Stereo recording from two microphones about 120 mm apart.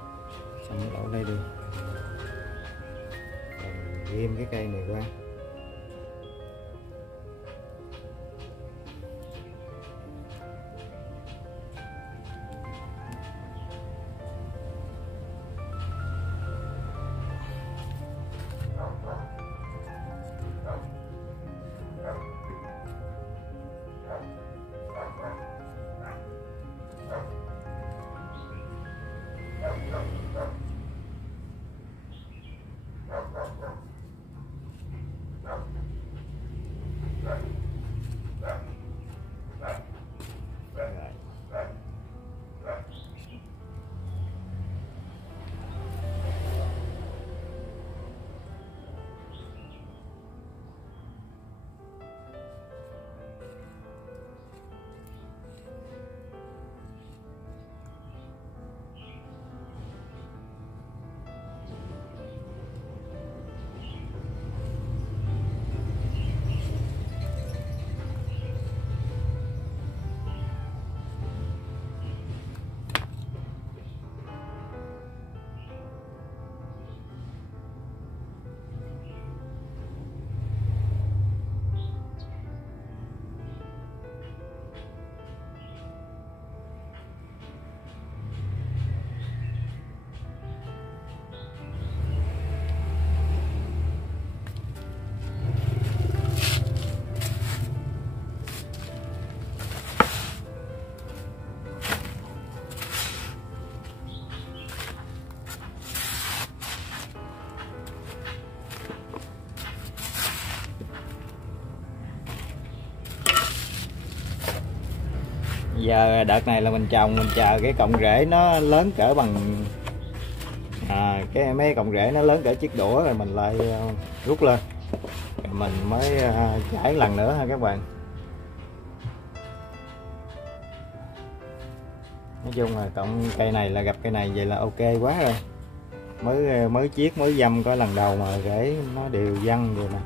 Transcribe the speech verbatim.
xong đổ đây đi, rồi ghim cái cây này qua. Giờ đợt này là mình trồng, mình chờ cái cọng rễ nó lớn cỡ bằng à, cái mấy cọng rễ nó lớn cỡ chiếc đũa rồi mình lại uh, rút lên rồi mình mới uh, chải lần nữa ha các bạn. Nói chung là cọng cây này là gặp cây này vậy là ok quá rồi, mới mới chiết mới dăm có lần đầu mà rễ nó đều văng rồi nè.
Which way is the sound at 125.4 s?
75° left (ahead or behind).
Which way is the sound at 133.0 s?
50° left (ahead or behind).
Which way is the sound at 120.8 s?
60° left (ahead or behind).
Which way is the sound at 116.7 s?
65° left (ahead or behind).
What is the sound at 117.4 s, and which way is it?
Speech, 80° left.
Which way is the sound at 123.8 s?
55° left (ahead or behind).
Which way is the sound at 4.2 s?
90° left.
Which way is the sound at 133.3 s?
60° left (ahead or behind).